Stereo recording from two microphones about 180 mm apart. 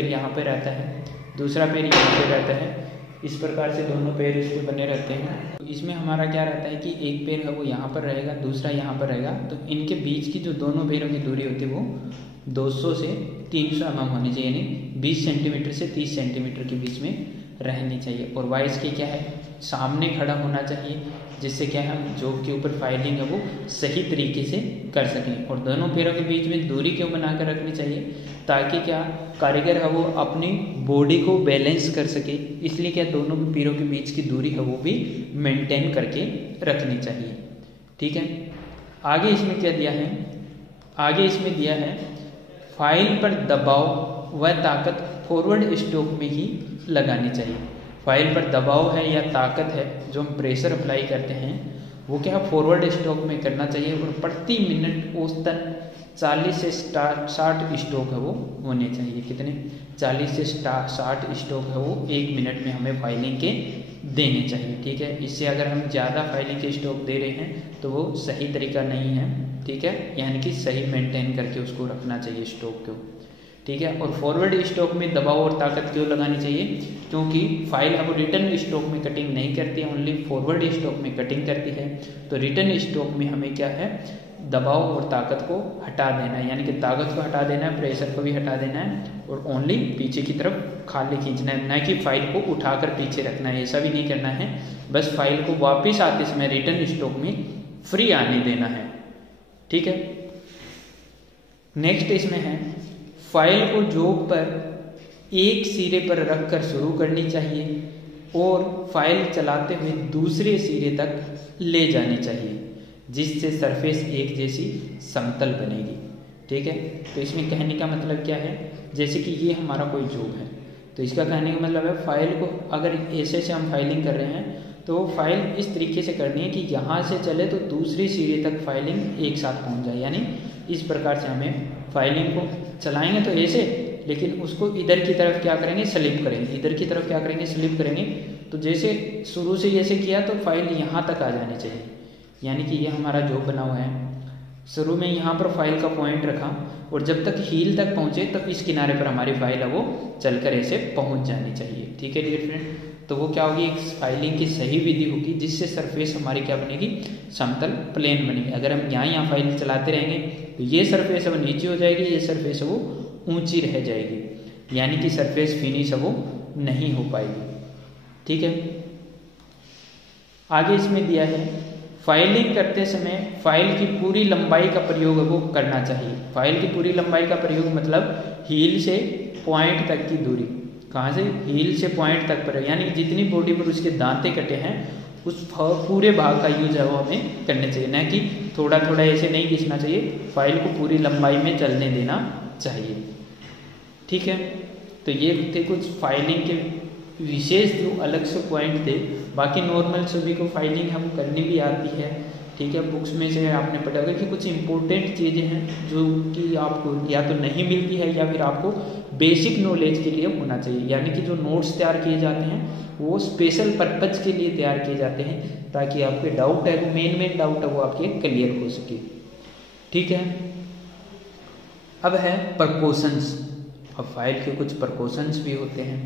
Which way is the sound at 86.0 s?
25° right (ahead or behind).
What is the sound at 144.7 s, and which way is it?
A man's voice, 25° right (ahead or behind).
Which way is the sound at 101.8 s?
25° right (ahead or behind).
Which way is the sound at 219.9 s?
25° right (ahead or behind).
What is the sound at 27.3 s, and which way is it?
A man's voice, 25° right (ahead or behind).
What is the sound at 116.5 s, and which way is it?
Speech, 25° right (ahead or behind).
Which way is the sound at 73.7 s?
20° right (ahead or behind).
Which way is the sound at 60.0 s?
20° right (ahead or behind).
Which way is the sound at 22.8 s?
25° right (ahead or behind).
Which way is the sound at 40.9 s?
20° right (ahead or behind).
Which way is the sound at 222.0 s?
20° right (ahead or behind).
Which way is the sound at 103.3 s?
25° right (ahead or behind).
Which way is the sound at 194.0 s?
25° right (ahead or behind).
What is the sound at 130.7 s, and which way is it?
Speech, 25° right (ahead or behind).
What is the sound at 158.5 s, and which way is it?
A man's voice, 25° right (ahead or behind).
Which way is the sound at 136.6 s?
25° right (ahead or behind).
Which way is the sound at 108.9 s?
25° right (ahead or behind).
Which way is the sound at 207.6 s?
25° right (ahead or behind).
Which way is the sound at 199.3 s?
25° right (ahead or behind).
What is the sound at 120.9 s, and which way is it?
Speech, 25° right (ahead or behind).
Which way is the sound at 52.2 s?
20° right (ahead or behind).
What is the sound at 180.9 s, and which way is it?
A man's voice, 25° right (ahead or behind).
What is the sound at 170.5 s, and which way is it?
A man's voice, 20° right (ahead or behind).